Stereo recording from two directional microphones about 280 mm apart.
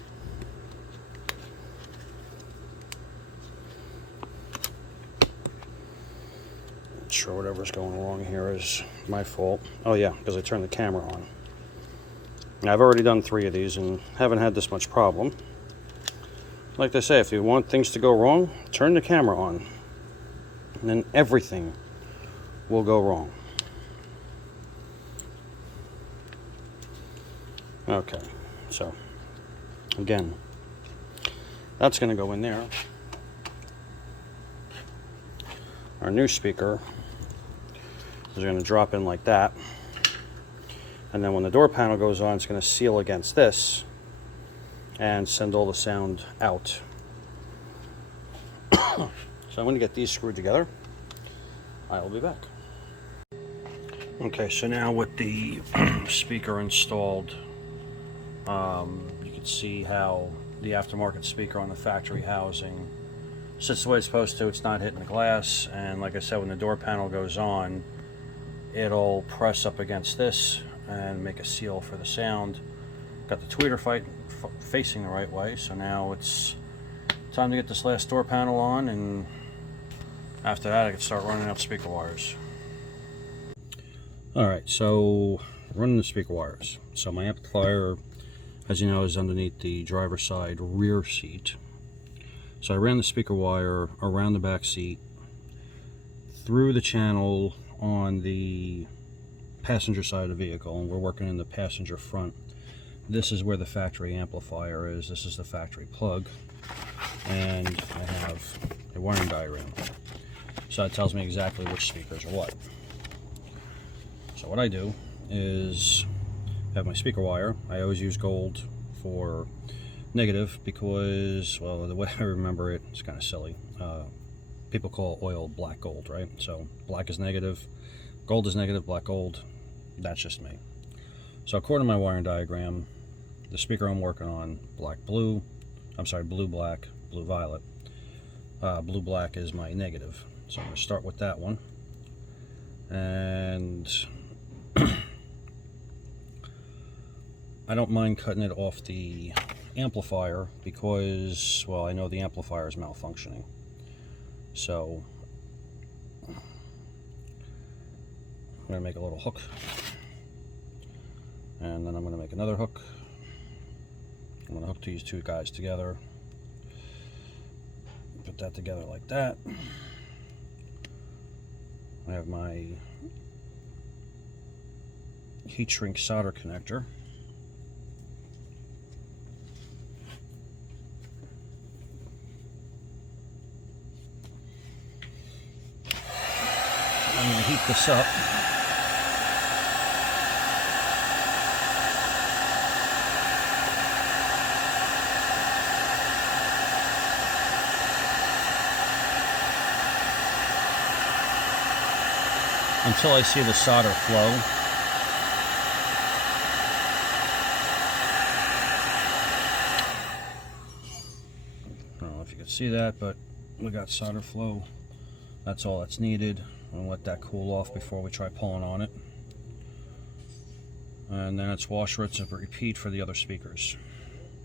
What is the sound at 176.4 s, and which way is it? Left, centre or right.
Speech, centre.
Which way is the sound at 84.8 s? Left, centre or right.
Centre.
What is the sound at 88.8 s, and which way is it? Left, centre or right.
Speech, left.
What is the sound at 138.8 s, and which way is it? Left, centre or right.
Speech, centre.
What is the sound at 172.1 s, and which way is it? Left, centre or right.
Speech, left.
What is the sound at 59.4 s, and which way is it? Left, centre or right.
Speech, centre.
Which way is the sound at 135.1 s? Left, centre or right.
Centre.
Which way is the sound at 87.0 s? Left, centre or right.
Centre.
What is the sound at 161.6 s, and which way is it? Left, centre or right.
Speech, left.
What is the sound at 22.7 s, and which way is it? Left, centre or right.
Speech, centre.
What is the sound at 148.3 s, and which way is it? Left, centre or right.
Speech, centre.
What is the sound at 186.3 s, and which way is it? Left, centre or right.
Hair dryer, left.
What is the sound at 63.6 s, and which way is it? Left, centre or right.
Speech, centre.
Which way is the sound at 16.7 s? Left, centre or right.
Centre.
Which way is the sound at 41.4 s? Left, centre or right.
Left.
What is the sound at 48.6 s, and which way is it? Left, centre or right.
Cough, centre.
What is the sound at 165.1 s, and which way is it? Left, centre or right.
Speech, left.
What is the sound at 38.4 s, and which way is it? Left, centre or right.
Speech, centre.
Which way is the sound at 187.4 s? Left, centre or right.
Left.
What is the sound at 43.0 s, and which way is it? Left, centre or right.
Speech, centre.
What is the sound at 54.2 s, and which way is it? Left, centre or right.
Speech, centre.